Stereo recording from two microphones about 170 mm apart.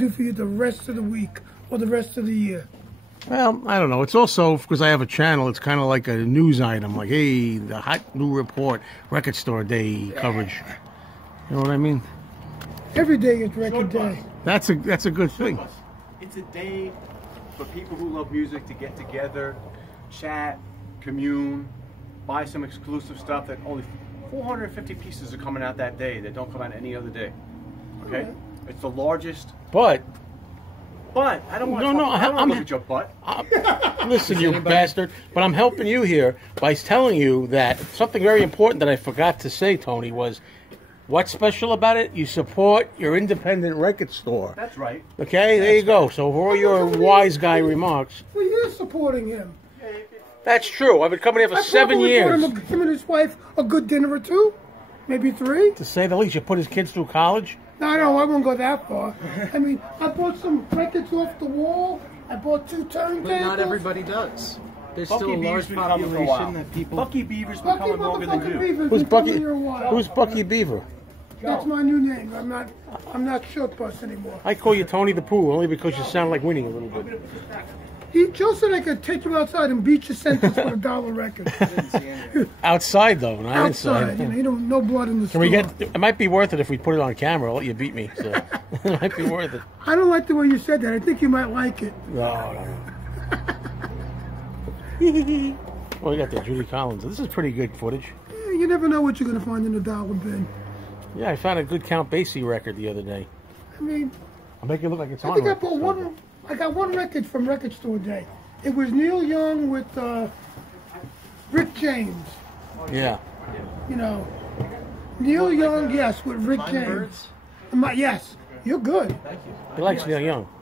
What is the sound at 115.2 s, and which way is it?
A woman's voice, centre (ahead or behind).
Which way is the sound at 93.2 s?
Centre (ahead or behind).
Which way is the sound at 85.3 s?
10° left (ahead or behind).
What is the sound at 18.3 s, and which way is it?
Speech, 5° left (ahead or behind).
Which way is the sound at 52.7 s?
Centre (ahead or behind).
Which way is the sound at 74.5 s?
15° right (ahead or behind).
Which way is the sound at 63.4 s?
25° left (ahead or behind).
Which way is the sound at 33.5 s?
45° right (ahead or behind).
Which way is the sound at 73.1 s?
Centre (ahead or behind).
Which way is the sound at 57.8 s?
Centre (ahead or behind).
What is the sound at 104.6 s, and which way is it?
A man's voice, 10° left (ahead or behind).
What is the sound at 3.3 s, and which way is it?
Speech, 20° left (ahead or behind).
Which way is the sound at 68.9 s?
20° left (ahead or behind).